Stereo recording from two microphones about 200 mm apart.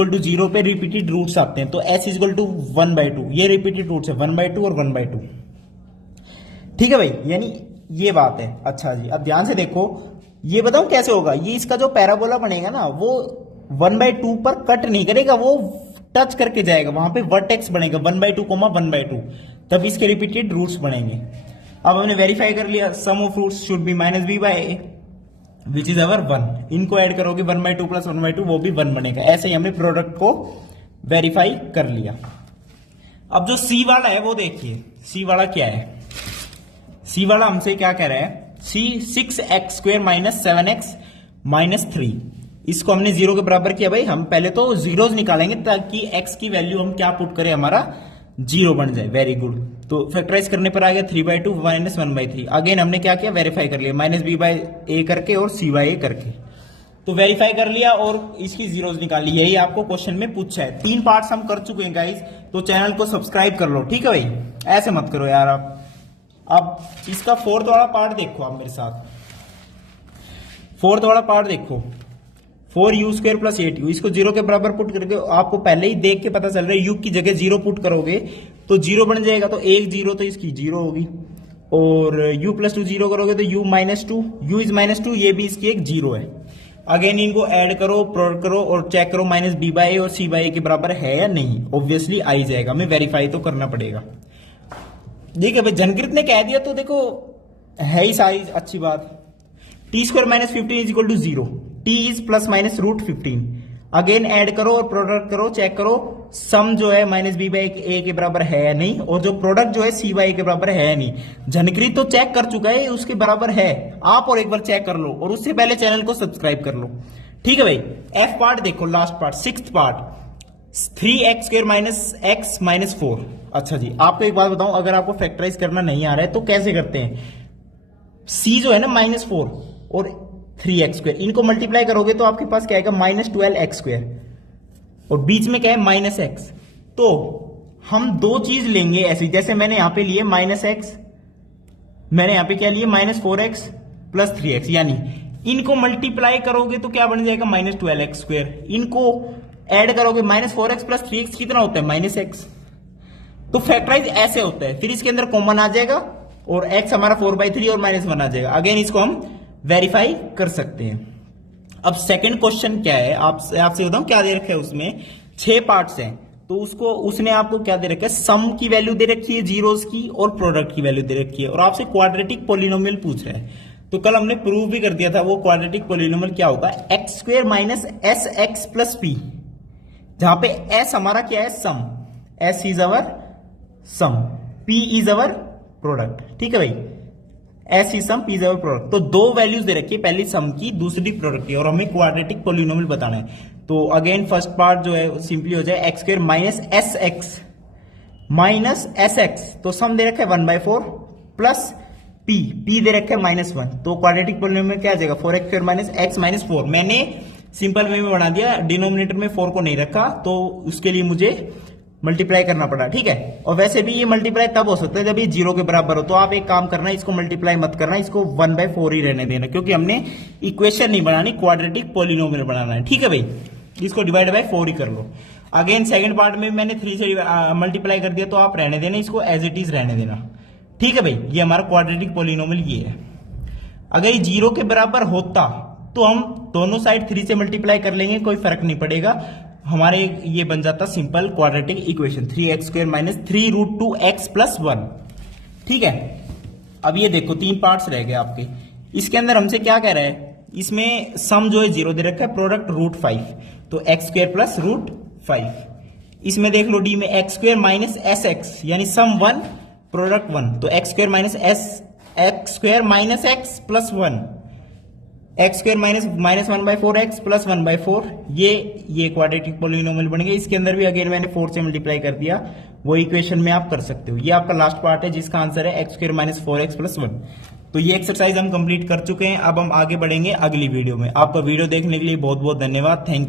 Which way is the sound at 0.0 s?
20° right (ahead or behind).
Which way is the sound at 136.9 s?
35° right (ahead or behind).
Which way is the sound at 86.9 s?
35° right (ahead or behind).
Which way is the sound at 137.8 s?
20° right (ahead or behind).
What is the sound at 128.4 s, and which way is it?
A man's voice, 25° right (ahead or behind).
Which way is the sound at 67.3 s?
30° right (ahead or behind).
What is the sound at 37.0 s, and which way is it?
A man's voice, 30° right (ahead or behind).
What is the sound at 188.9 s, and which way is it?
A man's voice, 25° right (ahead or behind).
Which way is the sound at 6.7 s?
20° right (ahead or behind).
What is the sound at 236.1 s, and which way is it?
A man's voice, 30° right (ahead or behind).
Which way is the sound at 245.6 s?
15° right (ahead or behind).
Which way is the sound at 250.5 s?
35° right (ahead or behind).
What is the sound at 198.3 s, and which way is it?
A man's voice, 25° right (ahead or behind).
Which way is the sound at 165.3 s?
25° right (ahead or behind).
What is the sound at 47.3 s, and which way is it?
A man's voice, 20° right (ahead or behind).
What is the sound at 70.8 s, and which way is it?
Mantra, 25° right (ahead or behind).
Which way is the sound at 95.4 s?
35° right (ahead or behind).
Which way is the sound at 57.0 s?
30° right (ahead or behind).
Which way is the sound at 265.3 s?
40° right (ahead or behind).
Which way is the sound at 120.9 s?
35° right (ahead or behind).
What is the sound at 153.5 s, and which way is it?
A man's voice, 20° right (ahead or behind).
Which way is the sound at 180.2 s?
15° right (ahead or behind).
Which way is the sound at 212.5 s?
20° right (ahead or behind).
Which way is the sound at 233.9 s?
30° right (ahead or behind).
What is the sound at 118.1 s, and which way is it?
A man's voice, 30° right (ahead or behind).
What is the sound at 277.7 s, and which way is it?
A man's voice, 20° right (ahead or behind).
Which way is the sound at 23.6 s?
25° right (ahead or behind).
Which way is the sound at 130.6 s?
25° right (ahead or behind).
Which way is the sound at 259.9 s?
35° right (ahead or behind).